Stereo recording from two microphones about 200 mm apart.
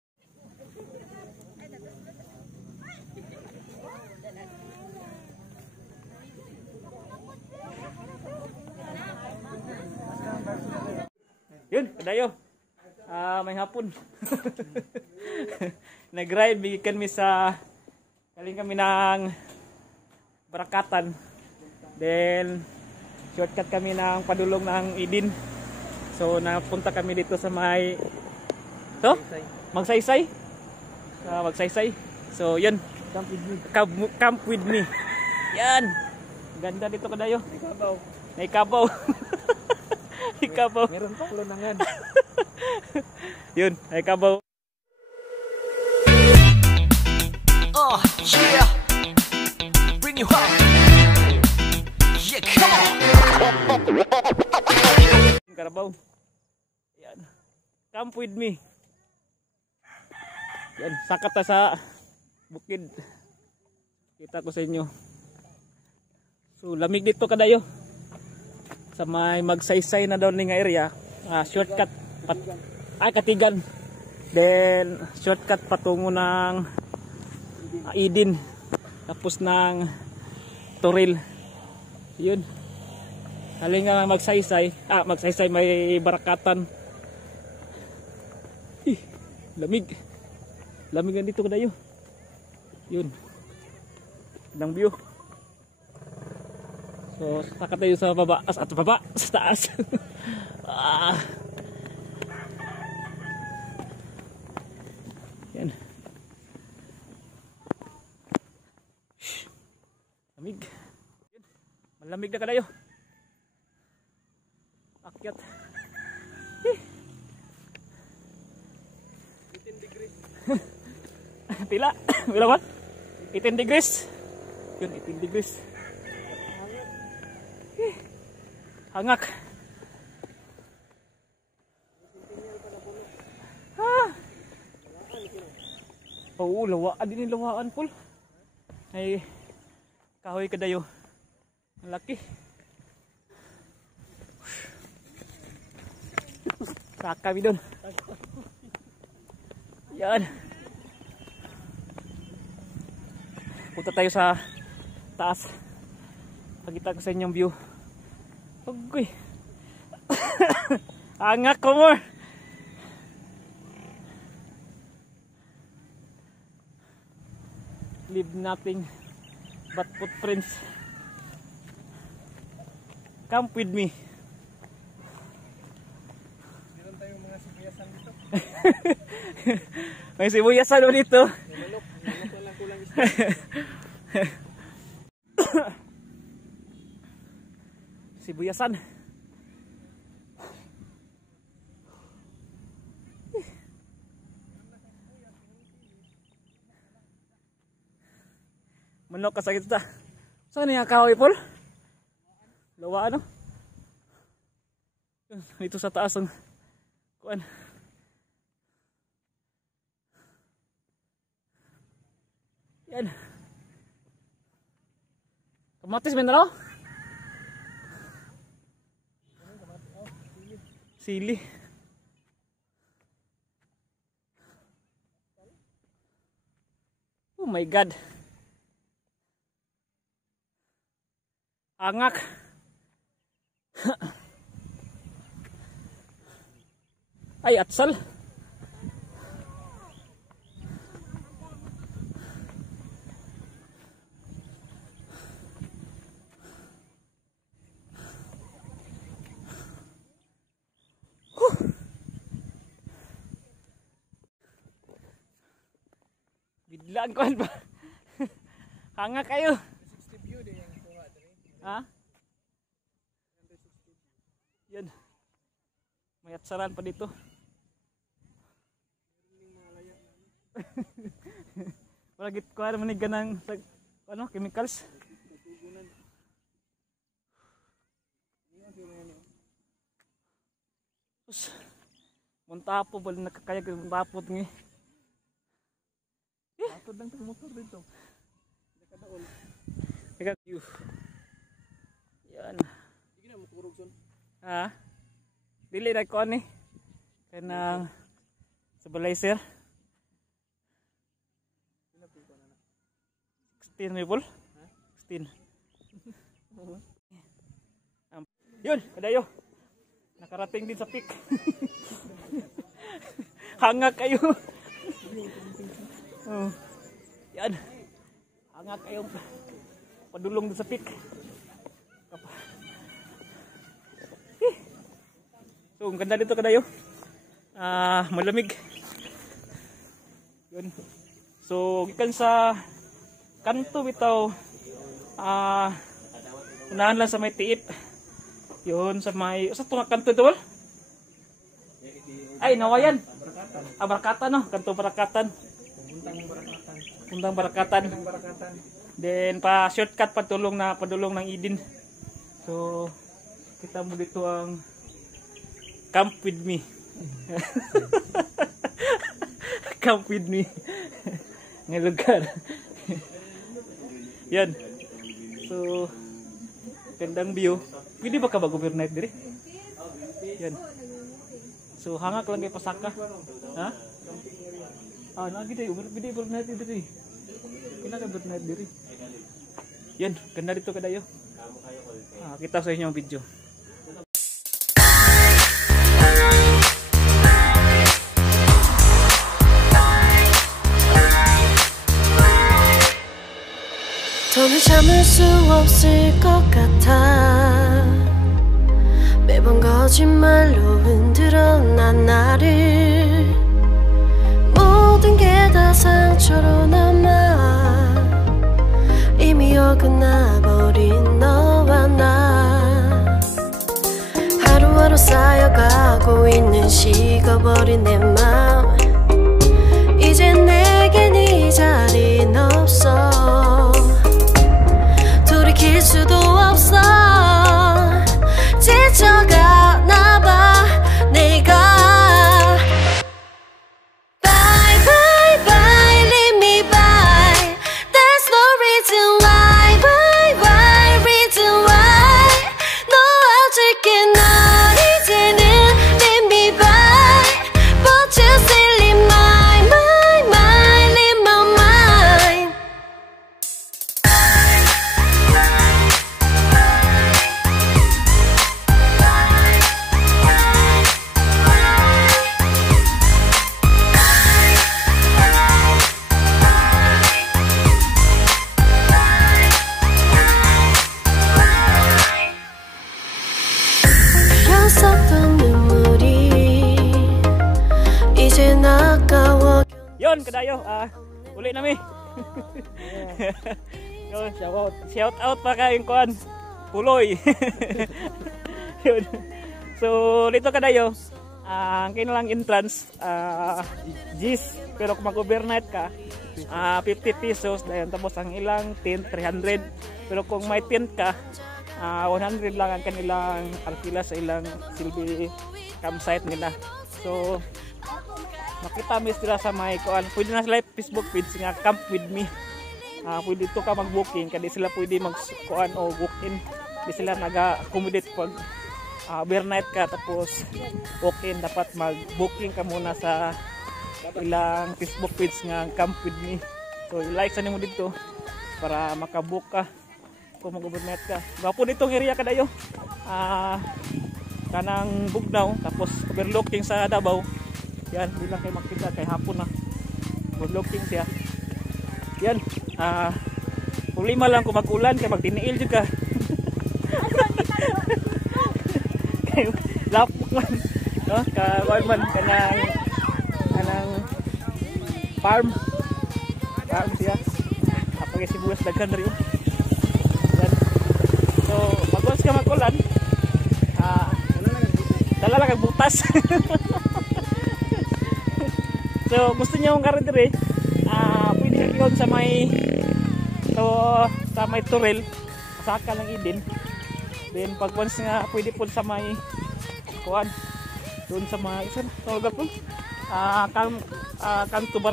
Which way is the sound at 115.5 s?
60° right (ahead or behind).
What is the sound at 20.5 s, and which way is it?
Speech, 10° left (ahead or behind).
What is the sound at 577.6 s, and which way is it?
Speech, centre (ahead or behind).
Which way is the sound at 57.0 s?
Centre (ahead or behind).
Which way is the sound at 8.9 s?
50° right (ahead or behind).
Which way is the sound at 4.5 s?
30° right (ahead or behind).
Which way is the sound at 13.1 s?
10° left (ahead or behind).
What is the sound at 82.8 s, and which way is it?
Vehicle, 35° right (ahead or behind).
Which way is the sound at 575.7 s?
Centre (ahead or behind).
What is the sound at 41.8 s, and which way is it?
Speech, centre (ahead or behind).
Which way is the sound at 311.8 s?
10° left (ahead or behind).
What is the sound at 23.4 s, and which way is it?
Speech, 15° left (ahead or behind).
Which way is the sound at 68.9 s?
30° left (ahead or behind).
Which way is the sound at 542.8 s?
5° left (ahead or behind).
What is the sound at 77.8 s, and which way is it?
Speech, 15° left (ahead or behind).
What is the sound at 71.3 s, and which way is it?
A man's voice, 30° left (ahead or behind).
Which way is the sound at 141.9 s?
5° left (ahead or behind).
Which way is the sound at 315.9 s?
5° left (ahead or behind).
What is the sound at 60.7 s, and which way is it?
Speech, 25° left (ahead or behind).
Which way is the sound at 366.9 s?
5° left (ahead or behind).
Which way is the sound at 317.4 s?
5° left (ahead or behind).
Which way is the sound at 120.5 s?
15° left (ahead or behind).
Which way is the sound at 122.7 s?
60° right (ahead or behind).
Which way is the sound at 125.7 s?
55° right (ahead or behind).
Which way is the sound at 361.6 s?
5° left (ahead or behind).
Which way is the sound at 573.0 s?
5° left (ahead or behind).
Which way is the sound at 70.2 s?
10° left (ahead or behind).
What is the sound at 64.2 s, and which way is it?
Speech, 25° left (ahead or behind).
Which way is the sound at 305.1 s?
5° left (ahead or behind).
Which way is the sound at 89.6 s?
25° left (ahead or behind).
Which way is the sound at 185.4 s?
10° left (ahead or behind).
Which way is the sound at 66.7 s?
25° left (ahead or behind).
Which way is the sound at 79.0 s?
30° left (ahead or behind).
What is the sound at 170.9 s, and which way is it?
Cat, 30° right (ahead or behind).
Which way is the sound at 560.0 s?
20° right (ahead or behind).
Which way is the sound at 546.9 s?
5° left (ahead or behind).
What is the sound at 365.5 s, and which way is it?
Insect, 5° left (ahead or behind).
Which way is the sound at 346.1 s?
45° left (ahead or behind).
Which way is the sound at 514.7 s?
Centre (ahead or behind).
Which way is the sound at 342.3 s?
Centre (ahead or behind).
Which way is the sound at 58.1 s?
10° left (ahead or behind).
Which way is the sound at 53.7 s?
Centre (ahead or behind).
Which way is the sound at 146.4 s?
20° left (ahead or behind).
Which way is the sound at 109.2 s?
30° left (ahead or behind).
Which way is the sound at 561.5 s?
Centre (ahead or behind).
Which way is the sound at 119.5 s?
50° left (ahead or behind).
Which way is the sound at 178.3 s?
10° left (ahead or behind).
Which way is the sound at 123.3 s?
5° left (ahead or behind).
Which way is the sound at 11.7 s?
5° left (ahead or behind).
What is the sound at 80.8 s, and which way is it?
Speech, 5° left (ahead or behind).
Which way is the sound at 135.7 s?
15° left (ahead or behind).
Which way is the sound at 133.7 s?
10° left (ahead or behind).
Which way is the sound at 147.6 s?
35° right (ahead or behind).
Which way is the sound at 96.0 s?
15° left (ahead or behind).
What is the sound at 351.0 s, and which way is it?
Speech, centre (ahead or behind).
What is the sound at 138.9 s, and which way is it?
Speech, 5° left (ahead or behind).